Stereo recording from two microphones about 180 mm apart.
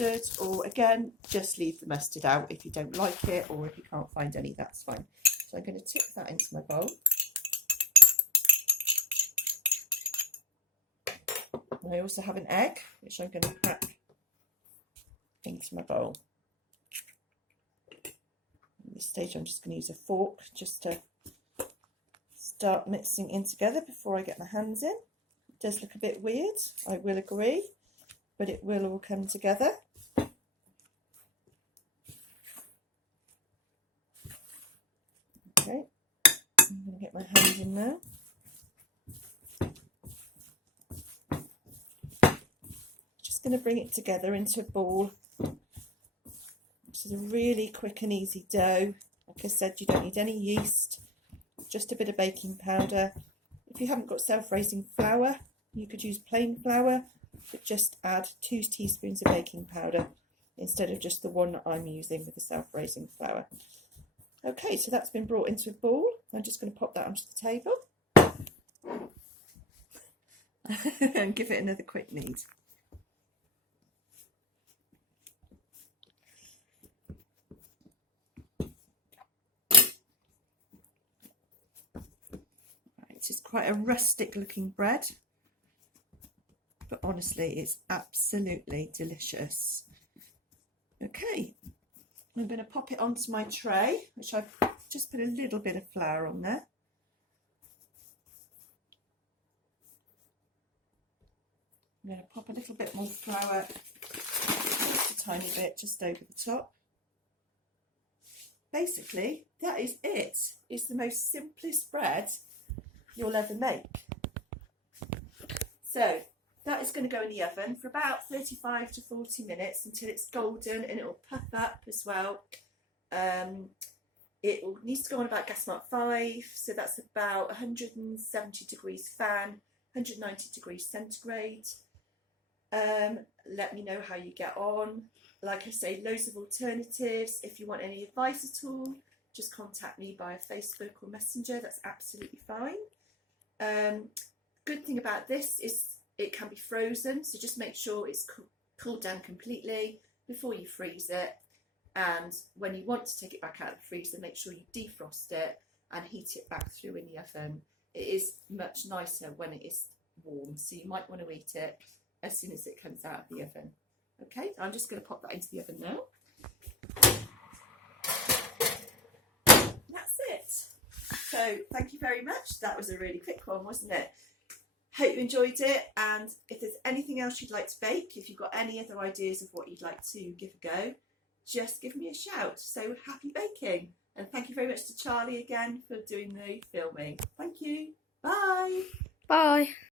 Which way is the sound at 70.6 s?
50° right (ahead or behind).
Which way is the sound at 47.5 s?
40° right (ahead or behind).